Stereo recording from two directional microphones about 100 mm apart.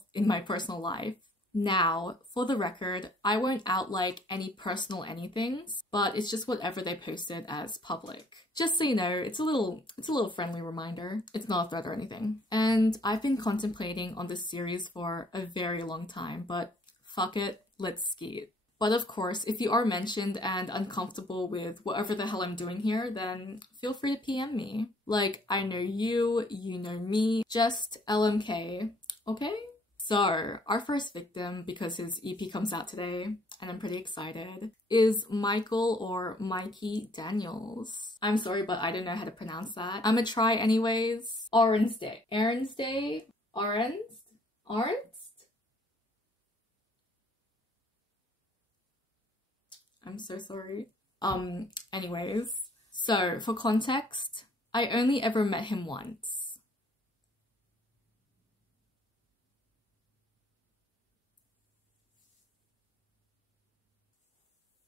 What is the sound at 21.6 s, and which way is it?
Speech, 50° left (ahead or behind).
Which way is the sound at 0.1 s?
45° left (ahead or behind).